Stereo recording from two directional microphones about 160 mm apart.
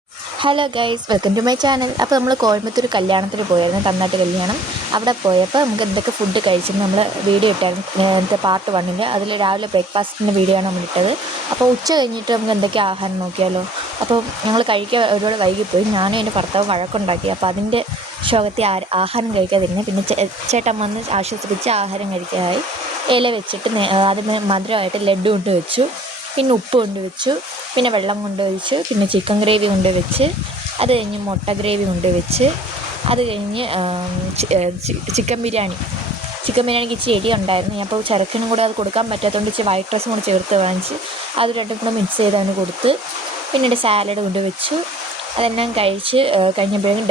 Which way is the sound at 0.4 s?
30° right (ahead or behind).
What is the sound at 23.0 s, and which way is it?
Speech, 30° right (ahead or behind).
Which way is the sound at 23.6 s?
35° right (ahead or behind).